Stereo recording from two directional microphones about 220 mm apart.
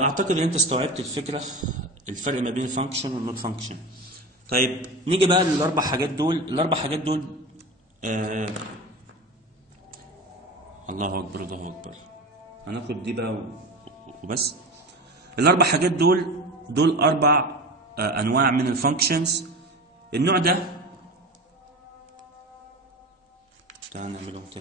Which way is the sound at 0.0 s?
35° right (ahead or behind).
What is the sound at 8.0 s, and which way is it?
Speech, 35° right (ahead or behind).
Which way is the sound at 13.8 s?
35° right (ahead or behind).